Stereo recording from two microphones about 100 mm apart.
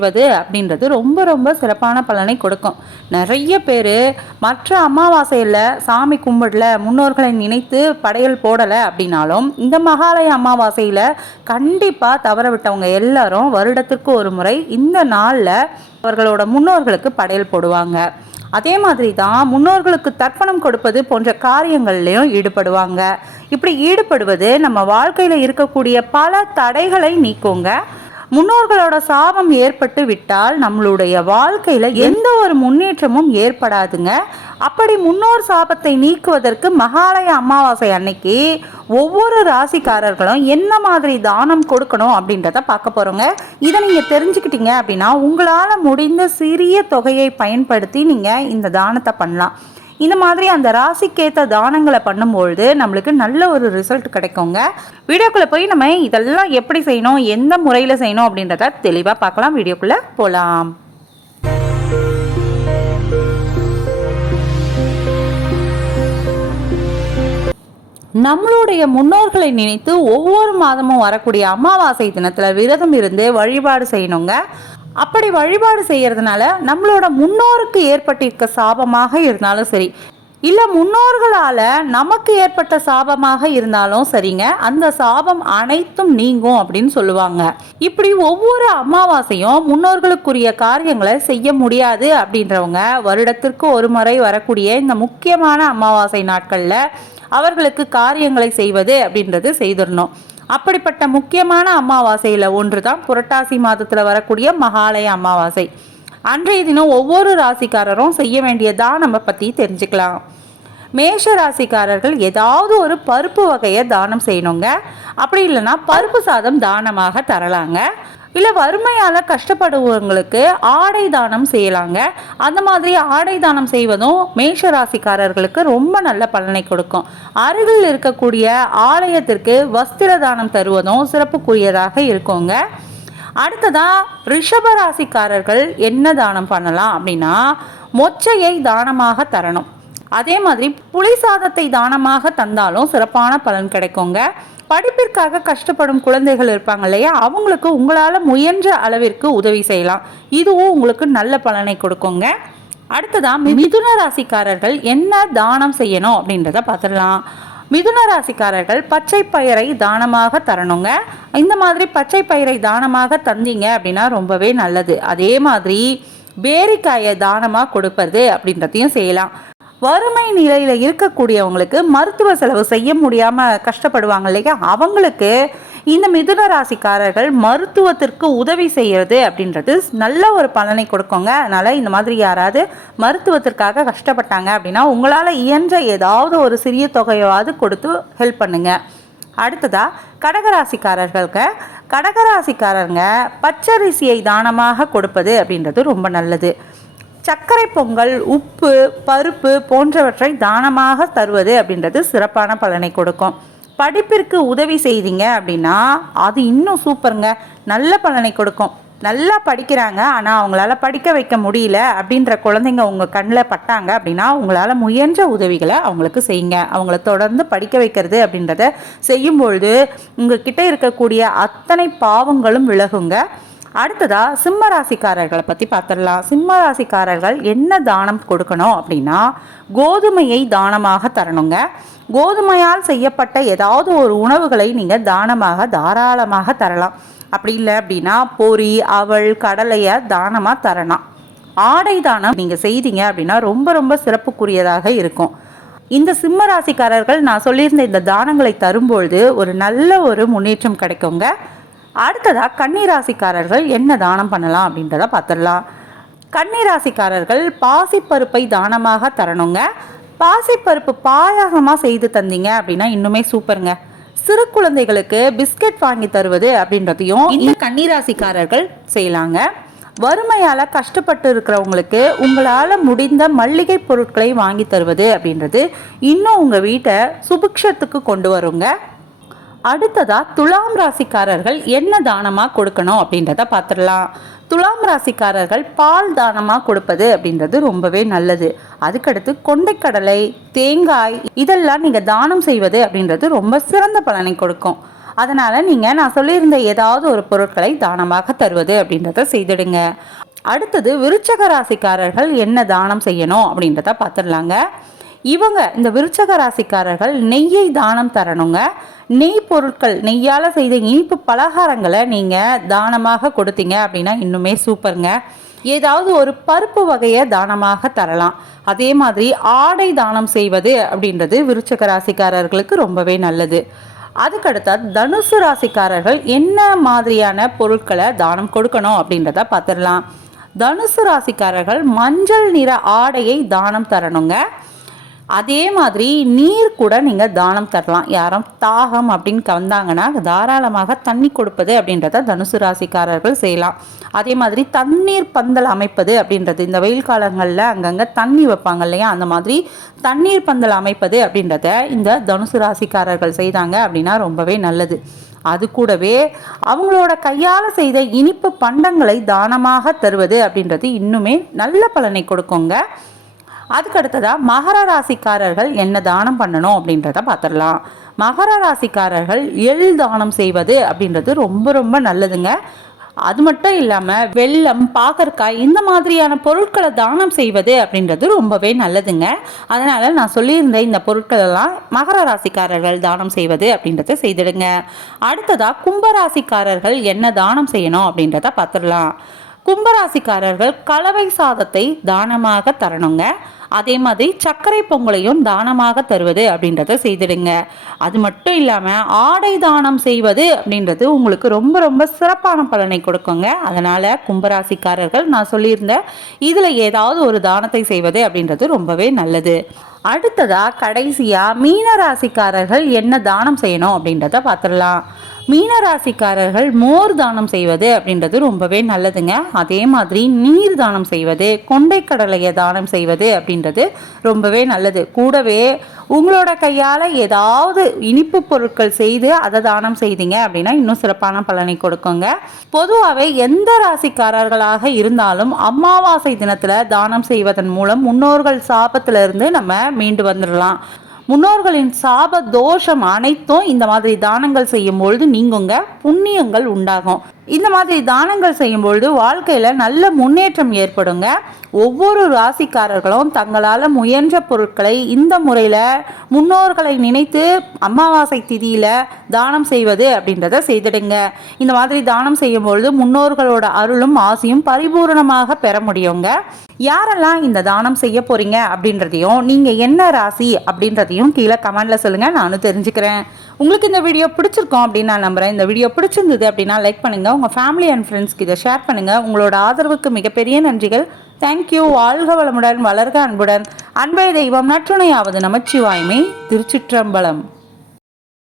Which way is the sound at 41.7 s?
35° right (ahead or behind).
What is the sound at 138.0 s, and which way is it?
A woman's voice, 40° right (ahead or behind).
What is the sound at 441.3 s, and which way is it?
Speech, 35° right (ahead or behind).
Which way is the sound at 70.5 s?
45° right (ahead or behind).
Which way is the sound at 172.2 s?
20° right (ahead or behind).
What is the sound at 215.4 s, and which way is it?
A woman's voice, 45° right (ahead or behind).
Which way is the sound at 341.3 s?
80° right.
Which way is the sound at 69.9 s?
60° right (ahead or behind).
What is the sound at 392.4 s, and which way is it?
A woman's voice, 80° right.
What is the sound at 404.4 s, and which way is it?
A woman's voice, 60° right (ahead or behind).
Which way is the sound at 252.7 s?
35° right (ahead or behind).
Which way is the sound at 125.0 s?
25° right (ahead or behind).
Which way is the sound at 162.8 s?
40° right (ahead or behind).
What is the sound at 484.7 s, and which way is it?
A woman's voice, 45° right (ahead or behind).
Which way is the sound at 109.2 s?
45° right (ahead or behind).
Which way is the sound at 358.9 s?
30° right (ahead or behind).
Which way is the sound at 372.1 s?
45° right (ahead or behind).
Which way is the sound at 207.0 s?
45° right (ahead or behind).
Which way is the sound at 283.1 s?
70° right (ahead or behind).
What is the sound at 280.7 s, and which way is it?
A woman's voice, 55° right (ahead or behind).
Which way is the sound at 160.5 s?
50° right (ahead or behind).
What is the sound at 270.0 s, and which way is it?
A woman's voice, 35° right (ahead or behind).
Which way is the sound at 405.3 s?
45° right (ahead or behind).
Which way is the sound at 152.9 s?
55° right (ahead or behind).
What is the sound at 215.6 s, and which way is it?
A woman's voice, 60° right (ahead or behind).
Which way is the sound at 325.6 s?
35° right (ahead or behind).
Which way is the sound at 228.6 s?
25° right (ahead or behind).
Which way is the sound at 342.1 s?
40° right (ahead or behind).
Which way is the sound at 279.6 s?
35° right (ahead or behind).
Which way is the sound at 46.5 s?
25° right (ahead or behind).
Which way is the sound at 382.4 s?
85° right.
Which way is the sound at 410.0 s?
45° right (ahead or behind).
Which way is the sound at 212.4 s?
15° right (ahead or behind).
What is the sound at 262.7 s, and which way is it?
A woman's voice, 55° right (ahead or behind).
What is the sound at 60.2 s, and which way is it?
Speech, 45° right (ahead or behind).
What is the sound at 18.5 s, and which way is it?
A woman's voice, 40° right (ahead or behind).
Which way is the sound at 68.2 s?
60° right (ahead or behind).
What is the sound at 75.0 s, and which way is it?
A woman's voice, 45° right (ahead or behind).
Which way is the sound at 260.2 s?
35° right (ahead or behind).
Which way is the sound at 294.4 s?
55° right (ahead or behind).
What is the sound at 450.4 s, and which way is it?
A woman's voice, 45° right (ahead or behind).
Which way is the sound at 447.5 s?
30° right (ahead or behind).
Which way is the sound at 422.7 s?
40° right (ahead or behind).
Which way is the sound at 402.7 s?
65° right (ahead or behind).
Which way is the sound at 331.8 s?
40° right (ahead or behind).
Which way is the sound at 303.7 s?
45° right (ahead or behind).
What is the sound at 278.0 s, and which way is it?
A woman's voice, 35° right (ahead or behind).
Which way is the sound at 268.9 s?
50° right (ahead or behind).